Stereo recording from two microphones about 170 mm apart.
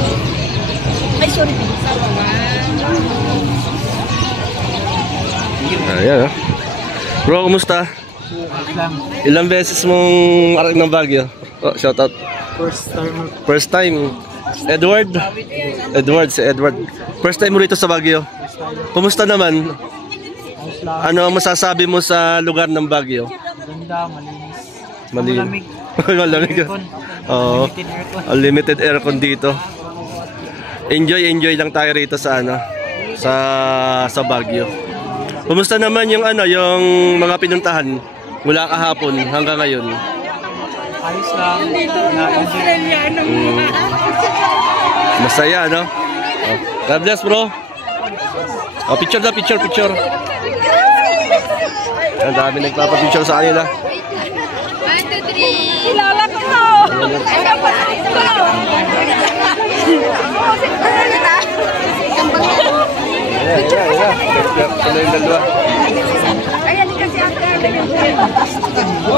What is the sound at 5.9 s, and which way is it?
Speech, 5° right (ahead or behind).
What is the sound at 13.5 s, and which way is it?
A man's voice, 25° right (ahead or behind).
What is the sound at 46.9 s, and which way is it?
Speech, 30° right (ahead or behind).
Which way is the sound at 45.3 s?
20° right (ahead or behind).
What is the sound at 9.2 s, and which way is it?
Speech, 30° right (ahead or behind).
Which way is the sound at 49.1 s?
35° right (ahead or behind).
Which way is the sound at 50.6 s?
85° right.